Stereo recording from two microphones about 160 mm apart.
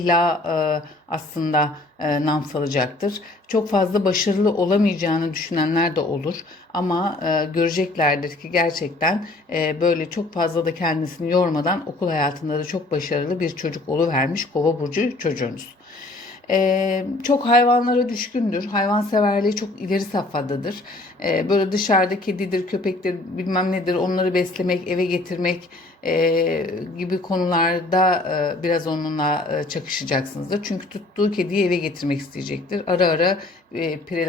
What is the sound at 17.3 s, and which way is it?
Speech, 40° left (ahead or behind).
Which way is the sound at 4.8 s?
60° left (ahead or behind).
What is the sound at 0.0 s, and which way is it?
Speech, 60° left (ahead or behind).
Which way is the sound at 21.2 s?
60° left (ahead or behind).